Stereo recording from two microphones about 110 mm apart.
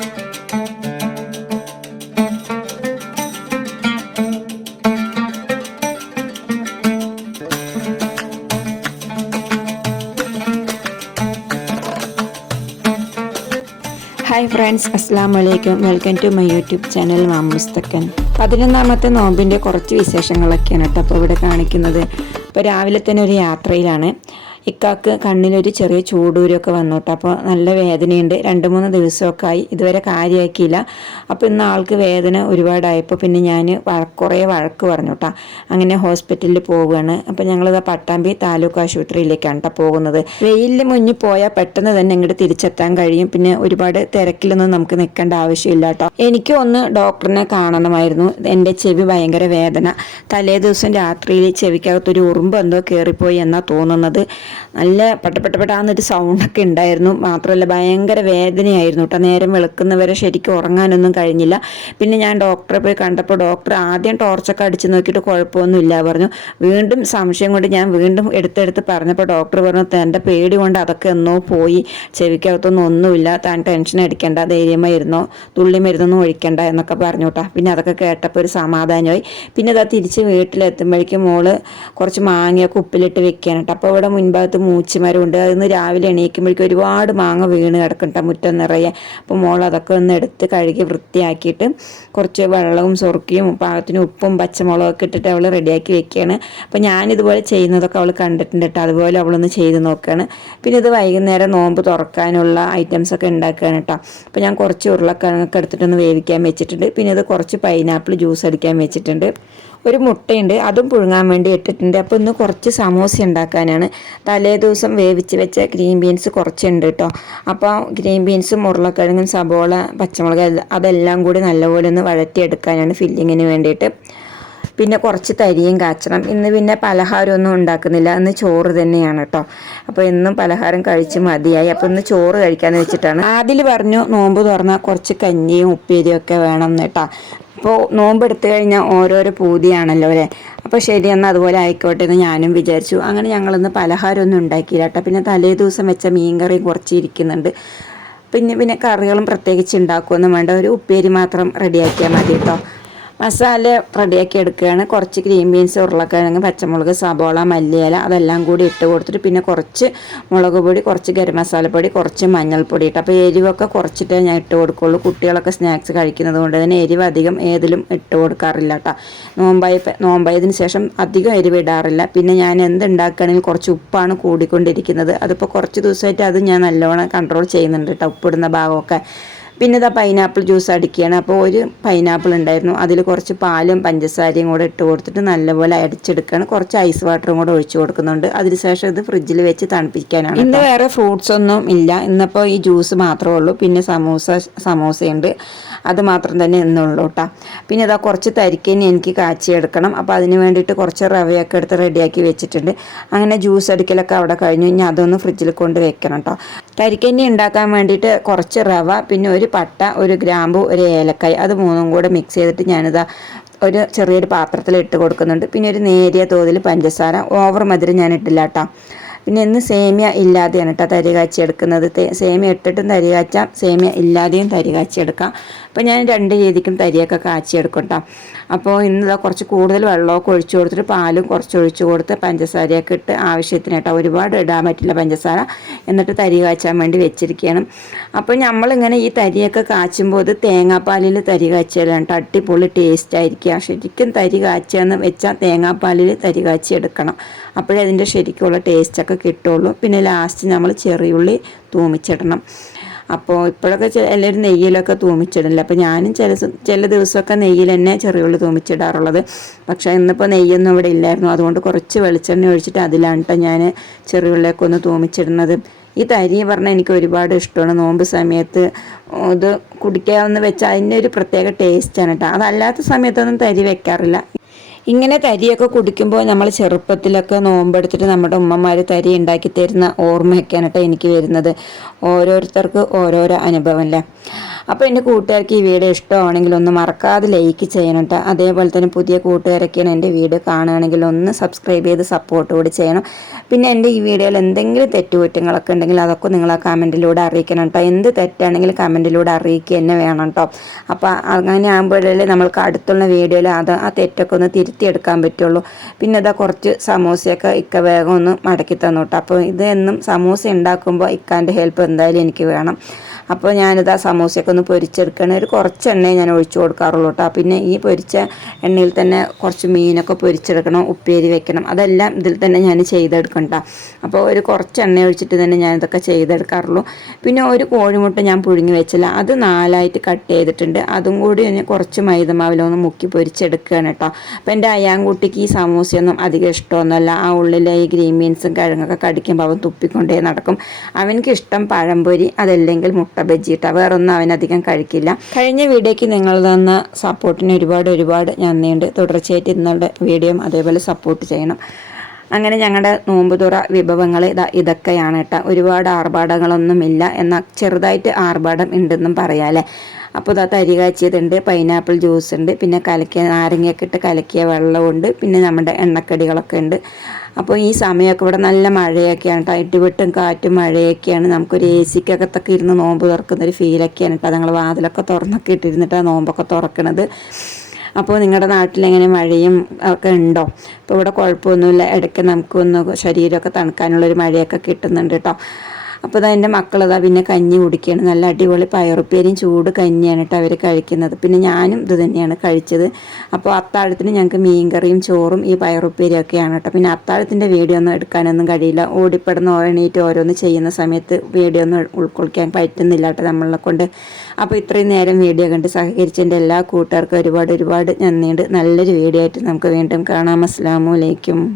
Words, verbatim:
Hi friends, അസ്സലാമു അലൈക്കും. Welcome to my YouTube channel മാമൂസ്തക്കൻ. പതിനൊന്നാമത്തെ നോമ്പിൻ്റെ കുറച്ച് വിശേഷങ്ങളൊക്കെയാണ് കേട്ടോ അപ്പോൾ ഇവിടെ കാണിക്കുന്നത്. ഇപ്പോൾ രാവിലെ തന്നെ ഒരു യാത്രയിലാണ്. ഇക്കാക്ക് കണ്ണിലൊരു ചെറിയ ചൂടൂരൊക്കെ വന്നു കേട്ടോ. അപ്പോൾ നല്ല വേദനയുണ്ട്. രണ്ട് മൂന്ന് ദിവസമൊക്കെ ആയി, ഇതുവരെ കാര്യമാക്കിയില്ല. അപ്പോൾ ഇന്ന് ആൾക്ക് വേദന ഒരുപാടായപ്പോൾ പിന്നെ ഞാൻ കുറേ വഴക്ക് പറഞ്ഞു കേട്ടോ. അങ്ങനെ ഹോസ്പിറ്റലിൽ പോവുകയാണ്. അപ്പോൾ ഞങ്ങളിത് പട്ടാമ്പി താലൂക്ക് ആശുപത്രിയിലേക്കാണ് കേട്ടോ പോകുന്നത്. വെയിലിൽ മുന്നിൽ പോയാൽ പെട്ടെന്ന് തന്നെ ഇങ്ങോട്ട് തിരിച്ചെത്താൻ കഴിയും. പിന്നെ ഒരുപാട് തിരക്കിലൊന്നും നമുക്ക് നിൽക്കേണ്ട ആവശ്യമില്ല കേട്ടോ. എനിക്ക് ഒന്ന് ഡോക്ടറിനെ കാണണമായിരുന്നു. എൻ്റെ ചെവി ഭയങ്കര വേദന. തലേ ദിവസം രാത്രിയിൽ ചെവിക്കകത്തൊരു ഉറുമ്പ് എന്തോ കയറിപ്പോയി എന്നാണ് തോന്നുന്നത്. നല്ല പട്ടപ്പെട്ടപ്പെട്ടാന്നൊരു സൗണ്ടൊക്കെ ഉണ്ടായിരുന്നു. മാത്രമല്ല ഭയങ്കര വേദനയായിരുന്നു കേട്ടോ. നേരം വെളുക്കുന്നവരെ ശരിക്കും ഉറങ്ങാനൊന്നും കഴിഞ്ഞില്ല. പിന്നെ ഞാൻ ഡോക്ടറെ പോയി കണ്ടപ്പോൾ ഡോക്ടർ ആദ്യം ടോർച്ചൊക്കെ അടിച്ച് നോക്കിയിട്ട് കുഴപ്പമൊന്നുമില്ല പറഞ്ഞു. വീണ്ടും സംശയം കൊണ്ട് ഞാൻ വീണ്ടും എടുത്തെടുത്ത് പറഞ്ഞപ്പോൾ ഡോക്ടർ പറഞ്ഞു തൻ്റെ പേടി കൊണ്ട് അതൊക്കെ എന്നോ പോയി, ചെവിക്കകത്തൊന്നും ഒന്നുമില്ല, താൻ ടെൻഷൻ അടിക്കേണ്ട, ധൈര്യമായിരുന്നോ, തുള്ളി മരുന്നൊന്നും ഒഴിക്കേണ്ട എന്നൊക്കെ പറഞ്ഞു കേട്ടോ. പിന്നെ അതൊക്കെ കേട്ടപ്പോൾ ഒരു സമാധാനമായി. പിന്നെ അതാ തിരിച്ച് വീട്ടിലെത്തുമ്പോഴേക്കും മോള് കുറച്ച് മാങ്ങയൊക്കെ ഉപ്പിലിട്ട് വെക്കാൻ കേട്ടോ. അപ്പോൾ ഇവിടെ മുൻഭാഗത്ത് മൂച്ചിമരമുണ്ട്. അതിന്ന് രാവിലെ എണീക്കുമ്പോഴേക്കും ഒരുപാട് മാങ്ങ വീണ് കിടക്കണ്ട മുറ്റം നിറയെ. അപ്പോൾ മോൾ അതൊക്കെ ഒന്ന് എടുത്ത് കഴുകി വൃത്തിയാക്കിയിട്ട് കുറച്ച് വെള്ളവും സുറുക്കിയും പാകത്തിന് ഉപ്പും പച്ചമുളകൊക്കെ ഇട്ടിട്ട് അവൾ റെഡിയാക്കി വെക്കുകയാണ്. അപ്പോൾ ഞാനിതുപോലെ ചെയ്യുന്നതൊക്കെ അവൾ കണ്ടിട്ടുണ്ട് കേട്ടോ. അതുപോലെ അവളൊന്ന് ചെയ്ത് നോക്കുകയാണ്. പിന്നെ ഇത് വൈകുന്നേരം നോമ്പ് തുറക്കാനുള്ള ഐറ്റംസൊക്കെ ഉണ്ടാക്കുകയാണ് കേട്ടോ. അപ്പോൾ ഞാൻ കുറച്ച് ഉരുളക്കിഴങ്ങൊക്കെ എടുത്തിട്ടൊന്ന് വേവിക്കാൻ വെച്ചിട്ടുണ്ട്. പിന്നെ ഇത് കുറച്ച് പൈനാപ്പിൾ ജ്യൂസ് അടിക്കാൻ വെച്ചിട്ടുണ്ട്. ഒരു മുട്ടയുണ്ട്, അതും പുഴുങ്ങാൻ വേണ്ടി ഇട്ടിട്ടുണ്ട്. അപ്പോൾ ഇന്ന് കുറച്ച് സമൂസ ഉണ്ടാക്കാനാണ്. തലേ ദിവസം വേവിച്ച് വെച്ച ഗ്രീൻ ബീൻസ് കുറച്ചുണ്ട് കേട്ടോ. അപ്പോൾ ഗ്രീൻ ബീൻസും ഉരുളക്കിഴങ്ങും സബോള പച്ചമുളക് അതെല്ലാം കൂടി നല്ലപോലെ ഒന്ന് വഴറ്റിയെടുക്കാനാണ് ഫില്ലിങ്ങിന് വേണ്ടിയിട്ട്. പിന്നെ കുറച്ച് തരിയും കാച്ചണം. ഇന്ന് പിന്നെ പലഹാരമൊന്നും ഉണ്ടാക്കുന്നില്ല, ഇന്ന് ചോറ് തന്നെയാണ് കേട്ടോ. അപ്പോൾ എന്നും പലഹാരം കഴിച്ച് മതിയായി. അപ്പോൾ ഇന്ന് ചോറ് കഴിക്കാമെന്ന് വെച്ചിട്ടാണ്. ആദിൽ പറഞ്ഞു നോമ്പ് തുറന്നാൽ കുറച്ച് കഞ്ഞിയും ഉപ്പേരിയും ഒക്കെ വേണം കേട്ടോ. അപ്പോൾ നോമ്പെടുത്തു കഴിഞ്ഞാൽ ഓരോരോ പൂതിയാണല്ലോ അല്ലേ. അപ്പോൾ ശരി എന്നാൽ അതുപോലെ ആയിക്കോട്ടെ എന്ന് ഞാനും വിചാരിച്ചു. അങ്ങനെ ഞങ്ങളിന്ന് പലഹാരമൊന്നും ഉണ്ടാക്കിയില്ല കേട്ടോ. പിന്നെ തലേ ദിവസം വെച്ച മീൻകറിയും കുറച്ച് ഇരിക്കുന്നുണ്ട്. പിന്നെ പിന്നെ കറികളും പ്രത്യേകിച്ച് ഉണ്ടാക്കുമൊന്നും വേണ്ട, ഒരു ഉപ്പേരി മാത്രം റെഡിയാക്കിയാൽ മതി കേട്ടോ. മസാല റെഡിയാക്കി എടുക്കുകയാണ്. കുറച്ച് ഗ്രീൻ ബീൻസ്, ഉരുളക്കിഴങ്ങ്, പച്ചമുളക്, സബോള, മല്ലിയില അതെല്ലാം കൂടി ഇട്ട് കൊടുത്തിട്ട് പിന്നെ കുറച്ച് മുളക് പൊടി, കുറച്ച് ഗരം മസാലപ്പൊടി, കുറച്ച് മഞ്ഞൾപ്പൊടി ഇട്ട്. അപ്പോൾ എരിവൊക്കെ കുറച്ചിട്ടേ ഞാൻ ഇട്ട് കൊടുക്കുള്ളൂ. കുട്ടികളൊക്കെ സ്നാക്സ് കഴിക്കുന്നത് കൊണ്ട് തന്നെ എരിവ് അധികം ഏതിലും ഇട്ട് കൊടുക്കാറില്ല കേട്ടോ. നോമ്പായി നോമ്പായതിന് ശേഷം അധികം എരിവ് ഇടാറില്ല. പിന്നെ ഞാൻ എന്തുണ്ടാക്കുകയാണെങ്കിൽ കുറച്ച് ഉപ്പാണ് കൂടിക്കൊണ്ടിരിക്കുന്നത്. അതിപ്പോൾ കുറച്ച് ദിവസമായിട്ട് അത് ഞാൻ നല്ലോണം കൺട്രോൾ ചെയ്യുന്നുണ്ട് കേട്ടോ, ഉപ്പിടുന്ന ഭാഗമൊക്കെ. പിന്നെ ഇതാ പൈനാപ്പിൾ ജ്യൂസ് അടിക്കുകയാണ്. അപ്പോൾ ഒരു പൈനാപ്പിൾ ഉണ്ടായിരുന്നു, അതിൽ കുറച്ച് പാലും പഞ്ചസാരയും കൂടെ ഇട്ട് കൊടുത്തിട്ട് നല്ലപോലെ അടിച്ചെടുക്കുകയാണ്. കുറച്ച് ഐസ് വാട്ടറും കൂടെ ഒഴിച്ചു കൊടുക്കുന്നുണ്ട്. അതിനുശേഷം ഇത് ഫ്രിഡ്ജിൽ വെച്ച് തണുപ്പിക്കാനാണ്. ഇന്ന് വേറെ ഫ്രൂട്ട്സ് ഒന്നും ഇല്ല. ഇന്നിപ്പോൾ ഈ ജ്യൂസ് മാത്രമേ ഉള്ളൂ. പിന്നെ സമൂസ സമൂസയുണ്ട്, അത് മാത്രം തന്നെ ഇന്നുള്ളൂ കേട്ടോ. പിന്നെ ഇതാ കുറച്ച് തരിക്കഞ്ഞി എനിക്ക് കാച്ചിയെടുക്കണം. അപ്പോൾ അതിന് വേണ്ടിയിട്ട് കുറച്ച് റവയൊക്കെ എടുത്ത് റെഡിയാക്കി വെച്ചിട്ടുണ്ട്. അങ്ങനെ ജ്യൂസ് അടിക്കലൊക്കെ അവിടെ കഴിഞ്ഞു. ഇനി അതൊന്ന് ഫ്രിഡ്ജിൽ കൊണ്ട് വെക്കണം കേട്ടോ. തരിക്കഞ്ഞി ഉണ്ടാക്കാൻ വേണ്ടിയിട്ട് കുറച്ച് റവ, പിന്നെ ഒരു പട്ട, ഒരു ഗ്രാമ്പു, ഒരു ഏലക്കായ്, അത് മൂന്നും കൂടെ മിക്സ് ചെയ്തിട്ട് ഞാനിതാ ഒരു ചെറിയൊരു പാത്രത്തിൽ ഇട്ട് കൊടുക്കുന്നുണ്ട്. പിന്നെ ഒരു നേരിയ തോതിൽ പഞ്ചസാര, ഓവർ മധുരം ഞാൻ ഇട്ടില്ല കേട്ടോ. പിന്നെ ഇന്ന് സേമിയ ഇല്ലാതെയാണ് കേട്ടോ തരി കാച്ചി എടുക്കുന്നത്. സേമിയ ഇട്ടിട്ടും തരി കാച്ചാം, സേമിയ ഇല്ലാതെയും തരി കാച്ചി എടുക്കാം. അപ്പോൾ ഞാൻ രണ്ട് രീതിക്കും തരിയൊക്കെ കാച്ചിയെടുക്കും കേട്ടോ. അപ്പോൾ ഇന്ന് കുറച്ച് കൂടുതൽ വെള്ളമൊക്കെ ഒഴിച്ചു കൊടുത്തിട്ട് പാലും കുറച്ച് ഒഴിച്ചു കൊടുത്ത് പഞ്ചസാരയൊക്കെ ഇട്ട് ആവശ്യത്തിന് കേട്ടോ, ഒരുപാട് ഇടാൻ പറ്റില്ല പഞ്ചസാര. എന്നിട്ട് തരി കാച്ചാൻ വേണ്ടി വെച്ചിരിക്കുകയാണ്. അപ്പോൾ നമ്മളിങ്ങനെ ഈ തരിയൊക്കെ കാച്ചുമ്പോൾ ഇത് തേങ്ങാപ്പാലിൽ തരി കാച്ചിയാലാണ് കേട്ടോ അടിപൊളി ടേസ്റ്റ് ആയിരിക്കുക. ശരിക്കും തരി കാച്ചിയെന്ന് വെച്ചാൽ തേങ്ങാപ്പാലിൽ തരി കാച്ചി എടുക്കണം, അപ്പോഴേ അതിൻ്റെ ശരിക്കുള്ള ടേസ്റ്റൊക്കെ കിട്ടുള്ളൂ. പിന്നെ ലാസ്റ്റ് നമ്മൾ ചെറിയുള്ളി തൂമിച്ചിടണം. അപ്പോൾ ഇപ്പോഴൊക്കെ എല്ലാവരും നെയ്യിലൊക്കെ തൂമിച്ചിടില്ല, അപ്പോൾ ഞാനും ചില ചില ദിവസമൊക്കെ നെയ്യിൽ തന്നെ ചെറിയുള്ളി തൂമിച്ചിടാറുള്ളത്. പക്ഷേ ഇന്നിപ്പോൾ നെയ്യൊന്നും ഇവിടെ ഇല്ലായിരുന്നു, അതുകൊണ്ട് കുറച്ച് വെളിച്ചെണ്ണ ഒഴിച്ചിട്ട് അതിലാണ് കേട്ടോ ഞാൻ ചെറിയുള്ളിയൊക്കെ ഒന്ന് തൂമിച്ചിടുന്നത്. ഈ തരി പറഞ്ഞാൽ എനിക്ക് ഒരുപാട് ഇഷ്ടമാണ്. നോമ്പ് സമയത്ത് ഇത് കുടിക്കാമെന്ന് വെച്ചാൽ അതിൻ്റെ ഒരു പ്രത്യേക ടേസ്റ്റാണ് കേട്ടോ. അതല്ലാത്ത സമയത്തൊന്നും തരി വെക്കാറില്ല. ഇങ്ങനെ തരിയൊക്കെ കുടിക്കുമ്പോൾ നമ്മൾ ചെറുപ്പത്തിലൊക്കെ നോമ്പെടുത്തിട്ട് നമ്മുടെ ഉമ്മമാർ തരി ഉണ്ടാക്കി തരുന്ന ഓർമ്മയൊക്കെയാണ് കേട്ടോ എനിക്ക് വരുന്നത്. ഓരോരുത്തർക്ക് ഓരോരോ അനുഭവം അല്ലേ. അപ്പോൾ എൻ്റെ കൂട്ടുകാർക്ക് ഈ വീഡിയോ ഇഷ്ടമാണെങ്കിൽ ഒന്ന് മറക്കാതെ ലൈക്ക് ചെയ്യണം കേട്ടോ. അതേപോലെ തന്നെ പുതിയ കൂട്ടുകാരൊക്കെയാണ് എൻ്റെ വീഡിയോ കാണുകയാണെങ്കിൽ ഒന്ന് സബ്സ്ക്രൈബ് ചെയ്ത് സപ്പോർട്ട് കൂടി ചെയ്യണം. പിന്നെ എൻ്റെ ഈ വീഡിയോയിൽ എന്തെങ്കിലും തെറ്റുകുറ്റങ്ങളൊക്കെ ഉണ്ടെങ്കിൽ അതൊക്കെ നിങ്ങൾ ആ കമൻറ്റിലൂടെ അറിയിക്കണം കേട്ടോ. എന്ത് തെറ്റാണെങ്കിൽ കമൻറ്റിലൂടെ അറിയിക്കുക തന്നെ വേണം കേട്ടോ. അപ്പോൾ അങ്ങനെ ആകുമ്പോഴല്ലേ നമ്മൾക്ക് അടുത്തുള്ള വീഡിയോയിൽ അത് ആ തെറ്റൊക്കെ ഒന്ന് തിരുത്തിയെടുക്കാൻ പറ്റുള്ളൂ. പിന്നെ ഇതാ കുറച്ച് സമൂസയൊക്കെ ഇക്ക വേഗം ഒന്ന് മടക്കി തന്നു കേട്ടോ. അപ്പോൾ ഇത് എന്നും സമൂസ ഉണ്ടാക്കുമ്പോൾ ഇക്കാൻ്റെ ഹെൽപ്പ് എന്തായാലും എനിക്ക് വേണം. അപ്പോൾ ഞാനിതാ സമൂസയൊക്കെ ഒന്ന് പൊരിച്ചെടുക്കണം. ഒരു കുറച്ച് എണ്ണയെ ഞാൻ ഒഴിച്ചു കൊടുക്കാറുള്ളൂ കേട്ടോ. പിന്നെ ഈ പൊരിച്ച എണ്ണയിൽ തന്നെ കുറച്ച് മീനൊക്കെ പൊരിച്ചെടുക്കണം, ഉപ്പേരി വെക്കണം, അതെല്ലാം ഇതിൽ തന്നെ ഞാൻ ചെയ്തെടുക്കണം കേട്ടോ. അപ്പോൾ ഒരു കുറച്ച് എണ്ണ ഒഴിച്ചിട്ട് തന്നെ ഞാനിതൊക്കെ ചെയ്തെടുക്കാറുള്ളൂ. പിന്നെ ഒരു കോഴിമുട്ട ഞാൻ പുഴുങ്ങി വെച്ചില്ല, അത് നാലായിട്ട് കട്ട് ചെയ്തിട്ടുണ്ട്. അതും കൂടി ഞാൻ കുറച്ച് മൈദമാവിലൊന്ന് മുക്കി പൊരിച്ചെടുക്കുകയാണ് കേട്ടോ. അപ്പോൾ എൻ്റെ അയാൻകുട്ടിക്ക് ഈ സമൂസയൊന്നും അധികം ഇഷ്ടമൊന്നുമല്ല. ആ ഉള്ളിലെ ഈ ഗ്രീൻ ബീൻസും കിഴങ്ങൊക്കെ കടിക്കുമ്പോൾ അവൻ തുപ്പിക്കൊണ്ടേ നടക്കും. അവനക്ക് ഇഷ്ടം പഴംപൊരി, അതല്ലെങ്കിൽ മുട്ട ബജ്ജിയിട്ട, വേറൊന്നും അവനധികം കഴിക്കില്ല. കഴിഞ്ഞ വീഡിയോയ്ക്ക് നിങ്ങൾ തന്ന സപ്പോർട്ടിന് ഒരുപാട് ഒരുപാട് നന്ദിയുണ്ട്. തുടർച്ചയായിട്ട് ഇന്നത്തെ വീഡിയോയും അതേപോലെ സപ്പോർട്ട് ചെയ്യണം. അങ്ങനെ ഞങ്ങളുടെ നോമ്പുതുറ വിഭവങ്ങൾ ഇതാ ഇതൊക്കെയാണ് കേട്ടോ. ഒരുപാട് ആർഭാടങ്ങളൊന്നുമില്ല, എന്നാൽ ചെറുതായിട്ട് ആർഭാടം ഉണ്ടെന്നും പറയാമല്ലേ. അപ്പോൾ ഇതാ തരി കാച്ചിയതുണ്ട്, പൈനാപ്പിൾ ജ്യൂസ് ഉണ്ട്, പിന്നെ കലക്കിയ നാരങ്ങയൊക്കെ ഇട്ട് കലക്കിയ വെള്ളമുണ്ട്, പിന്നെ നമ്മുടെ എണ്ണക്കടികളൊക്കെ ഉണ്ട്. അപ്പോൾ ഈ സമയമൊക്കെ ഇവിടെ നല്ല മഴയൊക്കെയാണ് കേട്ടോ, ഇടിവെട്ടും കാറ്റും മഴയൊക്കെയാണ്. നമുക്കൊരു എ സിക്കകത്തൊക്കെ ഇരുന്ന് നോമ്പ് തുറക്കുന്നൊരു ഫീലൊക്കെയാണ് കേട്ടോ. ഞങ്ങൾ വാതിലൊക്കെ തുറന്നൊക്കെ ഇട്ടിരുന്നിട്ടാണ് നോമ്പൊക്കെ തുറക്കണത്. അപ്പോൾ നിങ്ങളുടെ നാട്ടിലെങ്ങനെ മഴയും ഒക്കെ ഉണ്ടോ? ഇപ്പോൾ ഇവിടെ കുഴപ്പമൊന്നുമില്ല, ഇടയ്ക്ക് നമുക്കൊന്ന് ശരീരമൊക്കെ തണുക്കാനുള്ളൊരു മഴയൊക്കെ കിട്ടുന്നുണ്ട് കേട്ടോ. അപ്പോൾ ഇതാ എൻ്റെ മക്കളിതാ പിന്നെ കഞ്ഞി കുടിക്കുകയാണ്. നല്ല അടിപൊളി പയറുപ്പേരിയും ചൂട് കഞ്ഞിയാണ് കേട്ടോ അവർ കഴിക്കുന്നത്. പിന്നെ ഞാനും ഇത് തന്നെയാണ് കഴിച്ചത്. അപ്പോൾ അത്താഴത്തിന് ഞങ്ങൾക്ക് മീൻകറിയും ചോറും ഈ പയറുപ്പേരിയും ഒക്കെയാണ് കേട്ടോ. പിന്നെ അത്താഴത്തിൻ്റെ വീഡിയോ ഒന്നും എടുക്കാനൊന്നും കഴിയില്ല. ഓടിപ്പെടുന്ന ഓരണീറ്റ് ഓരോന്ന് ചെയ്യുന്ന സമയത്ത് വീഡിയോ ഒന്നും ഉൾക്കൊള്ളിക്കാൻ പറ്റുന്നില്ല കേട്ടോ നമ്മളെ കൊണ്ട്. അപ്പോൾ ഇത്രയും നേരം വീഡിയോ കണ്ട് സഹകരിച്ചതിൻ്റെ എല്ലാ കൂട്ടുകാർക്കും ഒരുപാട് ഒരുപാട് നന്ദിയുണ്ട്. നല്ലൊരു വീഡിയോ ആയിട്ട് നമുക്ക് വീണ്ടും കാണാം. അസ്സലാമു അലൈക്കും.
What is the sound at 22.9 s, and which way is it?
Speech, 60° left (ahead or behind).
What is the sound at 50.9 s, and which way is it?
A woman's voice, 90° left.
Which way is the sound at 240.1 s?
45° left (ahead or behind).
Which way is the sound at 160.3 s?
40° left (ahead or behind).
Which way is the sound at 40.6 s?
90° left.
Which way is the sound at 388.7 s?
45° left (ahead or behind).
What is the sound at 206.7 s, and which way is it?
Speech, 75° left (ahead or behind).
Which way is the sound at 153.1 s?
60° left (ahead or behind).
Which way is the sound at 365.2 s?
35° left (ahead or behind).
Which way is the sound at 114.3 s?
50° left (ahead or behind).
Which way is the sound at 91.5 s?
55° left (ahead or behind).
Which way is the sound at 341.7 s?
20° left (ahead or behind).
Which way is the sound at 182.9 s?
35° left (ahead or behind).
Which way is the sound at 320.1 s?
25° left (ahead or behind).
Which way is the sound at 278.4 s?
35° left (ahead or behind).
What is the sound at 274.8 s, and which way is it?
Speech, 70° left (ahead or behind).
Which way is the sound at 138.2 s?
25° left (ahead or behind).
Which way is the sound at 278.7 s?
50° left (ahead or behind).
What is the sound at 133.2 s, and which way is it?
Speech, 80° left.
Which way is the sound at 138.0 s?
5° left (ahead or behind).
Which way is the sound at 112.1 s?
55° left (ahead or behind).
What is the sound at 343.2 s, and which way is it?
A woman's voice, 25° left (ahead or behind).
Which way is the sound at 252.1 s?
55° left (ahead or behind).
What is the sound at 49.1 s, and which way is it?
A woman's voice, 80° left.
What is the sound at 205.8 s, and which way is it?
Speech, 35° left (ahead or behind).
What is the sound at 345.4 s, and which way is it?
Speech, 70° left (ahead or behind).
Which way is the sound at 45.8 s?
90° left.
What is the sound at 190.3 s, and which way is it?
A woman's voice, 90° left.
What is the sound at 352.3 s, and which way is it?
A woman's voice, 20° left (ahead or behind).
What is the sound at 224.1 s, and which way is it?
Speech, 45° left (ahead or behind).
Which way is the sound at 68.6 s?
90° left.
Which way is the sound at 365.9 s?
40° left (ahead or behind).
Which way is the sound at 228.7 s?
45° left (ahead or behind).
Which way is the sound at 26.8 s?
45° left (ahead or behind).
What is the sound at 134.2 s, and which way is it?
Speech, 50° left (ahead or behind).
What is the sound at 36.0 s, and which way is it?
Speech, 50° left (ahead or behind).